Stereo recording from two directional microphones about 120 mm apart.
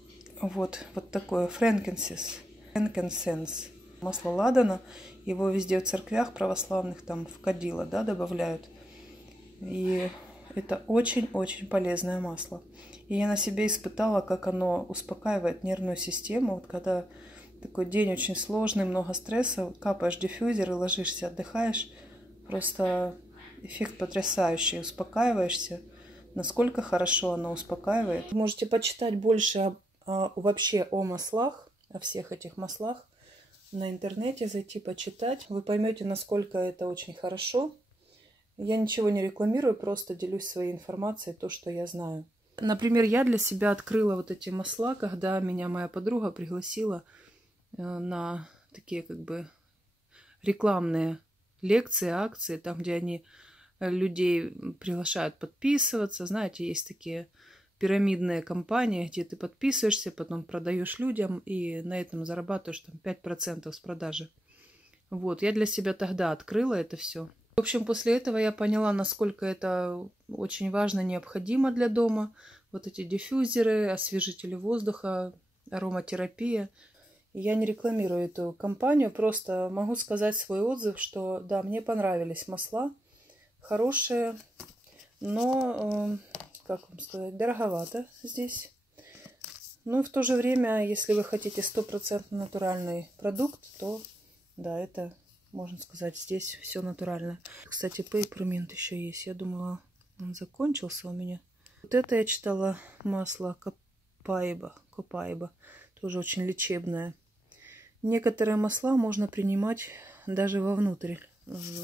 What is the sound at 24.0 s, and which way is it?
A woman's voice, 5° right (ahead or behind).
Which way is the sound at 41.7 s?
40° right (ahead or behind).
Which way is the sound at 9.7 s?
10° right (ahead or behind).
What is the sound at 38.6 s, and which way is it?
Speech, 35° right (ahead or behind).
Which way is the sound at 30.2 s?
40° right (ahead or behind).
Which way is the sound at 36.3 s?
35° right (ahead or behind).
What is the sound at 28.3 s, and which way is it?
Speech, 45° right (ahead or behind).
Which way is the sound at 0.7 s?
5° right (ahead or behind).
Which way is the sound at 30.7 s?
30° right (ahead or behind).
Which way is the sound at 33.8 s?
60° right (ahead or behind).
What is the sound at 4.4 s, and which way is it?
Speech, 5° right (ahead or behind).